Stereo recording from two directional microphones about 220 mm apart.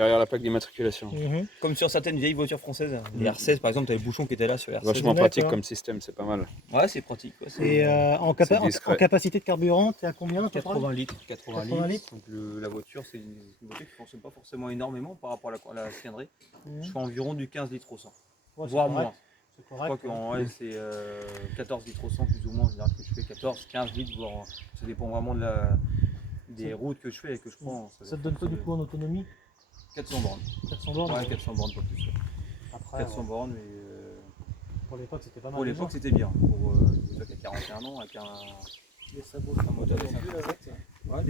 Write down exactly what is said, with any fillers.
derrière la plaque d'immatriculation. Mmh. Comme sur certaines vieilles voitures françaises. Les R seize par exemple, tu as les bouchons qui étaient là sur les R seize. Vachement pratique comme système, c'est pas mal. Ouais, c'est pratique. Ouais, et euh, en, capa en, en capacité de carburant, tu es à combien? quatre-vingts litres. quatre-vingts litres. Donc le, la voiture, c'est une, une voiture qui ne fonctionne pas forcément énormément par rapport à la, la cylindrée. Mmh. Je fais environ du quinze litres au cent, ouais, voire moins. C'est correct. Je crois qu'en ouais, c'est euh, quatorze litres au cent plus ou moins. En général, que je fais quatorze, quinze litres, voire ça dépend vraiment de la, des routes que je fais et que je prends. Ça, ça te donne quoi du coup en autonomie? quatre cents bornes. quatre cents bornes. Ouais, quatre cents bornes, pas plus. Ouais. Après, quatre cents ouais. bornes, mais euh, pour l'époque c'était pas mal. Pour l'époque c'était bien. Pour euh, quarante et un ans avec un, des sabots, un moteur.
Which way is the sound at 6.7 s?
45° left (ahead or behind).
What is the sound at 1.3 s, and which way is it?
Speech, 40° left (ahead or behind).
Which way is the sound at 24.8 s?
10° left (ahead or behind).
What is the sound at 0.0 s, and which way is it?
Speech, centre (ahead or behind).